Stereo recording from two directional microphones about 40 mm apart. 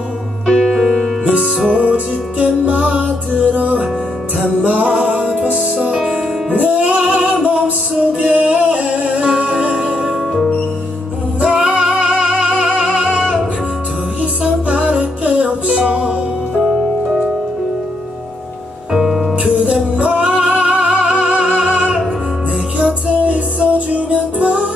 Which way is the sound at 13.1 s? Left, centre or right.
Centre.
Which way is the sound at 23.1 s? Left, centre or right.
Right.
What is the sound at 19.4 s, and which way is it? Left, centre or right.
Music, right.